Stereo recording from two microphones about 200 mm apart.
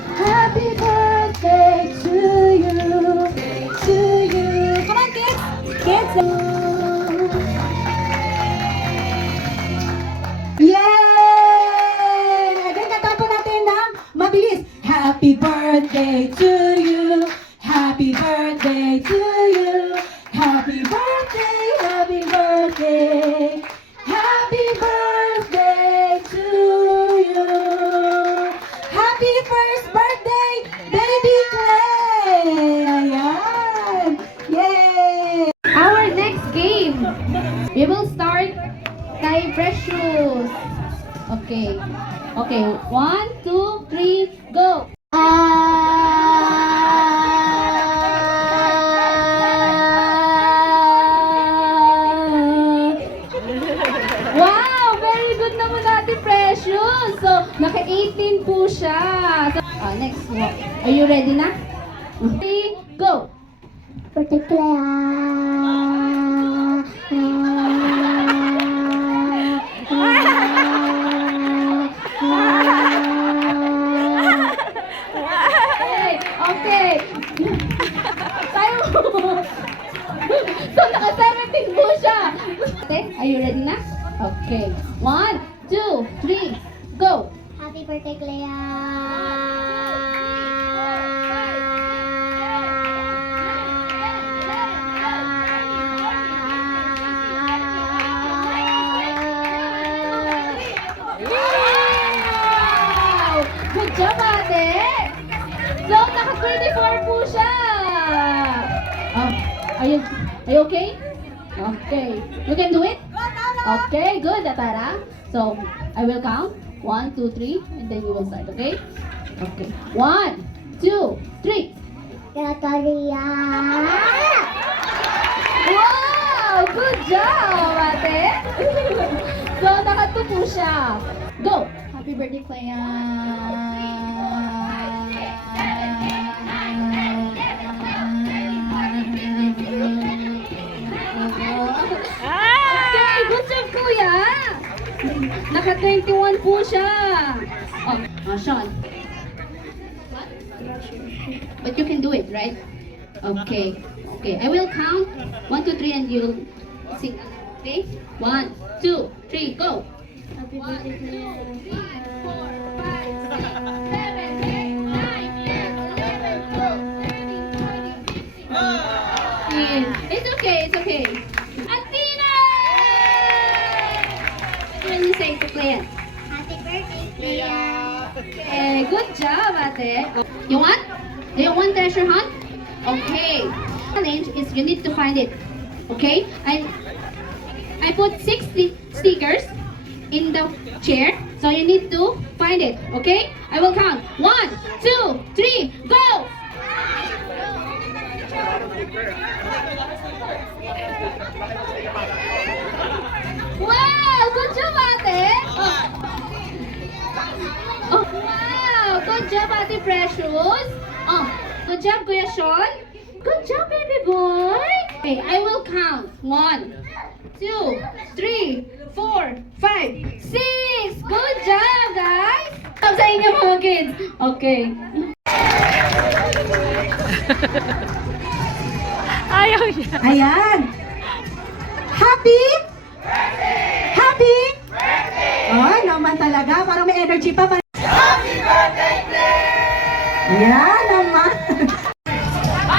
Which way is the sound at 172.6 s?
60° left (ahead or behind).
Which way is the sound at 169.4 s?
55° left (ahead or behind).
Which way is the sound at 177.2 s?
25° left (ahead or behind).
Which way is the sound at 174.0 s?
65° left (ahead or behind).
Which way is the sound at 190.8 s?
50° left (ahead or behind).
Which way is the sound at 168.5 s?
65° left (ahead or behind).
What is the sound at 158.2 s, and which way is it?
A man's voice, 55° left (ahead or behind).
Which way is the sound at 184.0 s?
50° left (ahead or behind).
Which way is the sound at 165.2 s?
55° left (ahead or behind).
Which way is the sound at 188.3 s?
50° left (ahead or behind).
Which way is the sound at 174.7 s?
60° left (ahead or behind).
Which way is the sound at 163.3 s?
65° left (ahead or behind).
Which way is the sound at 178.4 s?
55° left (ahead or behind).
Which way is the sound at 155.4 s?
55° left (ahead or behind).